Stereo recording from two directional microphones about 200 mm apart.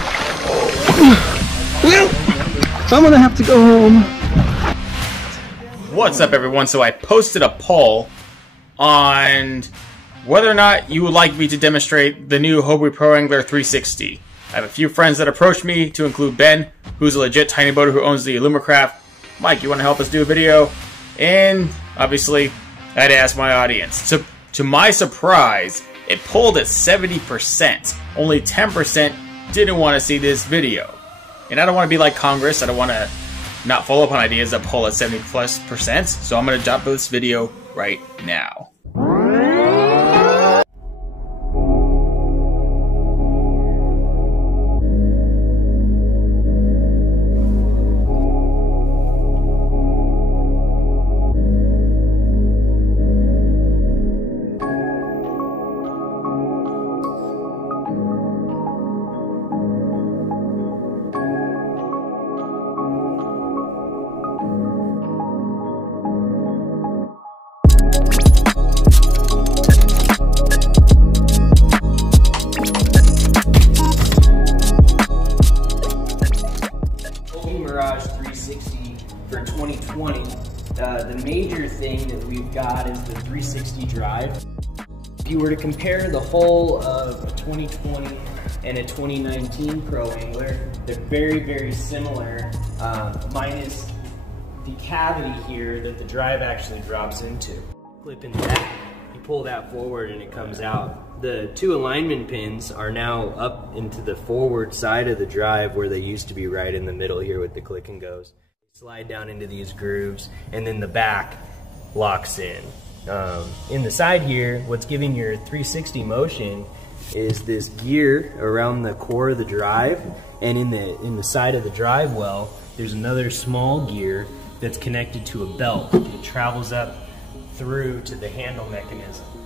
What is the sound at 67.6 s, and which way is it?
Music, centre (ahead or behind).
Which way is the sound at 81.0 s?
Centre (ahead or behind).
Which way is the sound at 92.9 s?
Centre (ahead or behind).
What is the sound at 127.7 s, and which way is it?
Speech, centre (ahead or behind).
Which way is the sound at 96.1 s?
20° left (ahead or behind).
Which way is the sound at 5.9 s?
5° left (ahead or behind).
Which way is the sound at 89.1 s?
Centre (ahead or behind).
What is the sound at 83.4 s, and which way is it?
Speech, 20° left (ahead or behind).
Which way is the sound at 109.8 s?
5° right (ahead or behind).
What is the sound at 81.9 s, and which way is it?
Music, centre (ahead or behind).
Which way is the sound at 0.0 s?
Centre (ahead or behind).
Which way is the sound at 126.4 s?
5° right (ahead or behind).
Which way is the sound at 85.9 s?
Centre (ahead or behind).